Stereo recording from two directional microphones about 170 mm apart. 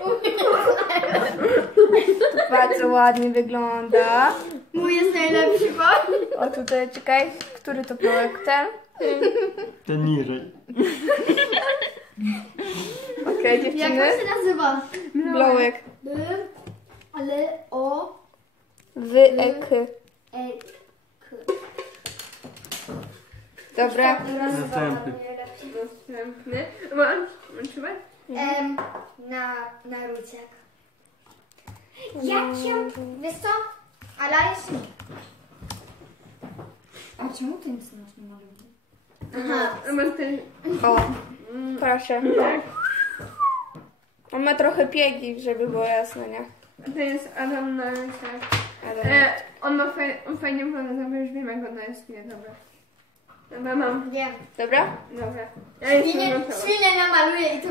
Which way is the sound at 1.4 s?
10° left (ahead or behind).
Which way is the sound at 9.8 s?
45° left (ahead or behind).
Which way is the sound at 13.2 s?
15° left (ahead or behind).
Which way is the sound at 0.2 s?
20° right (ahead or behind).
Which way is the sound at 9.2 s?
20° left (ahead or behind).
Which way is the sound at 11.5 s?
25° left (ahead or behind).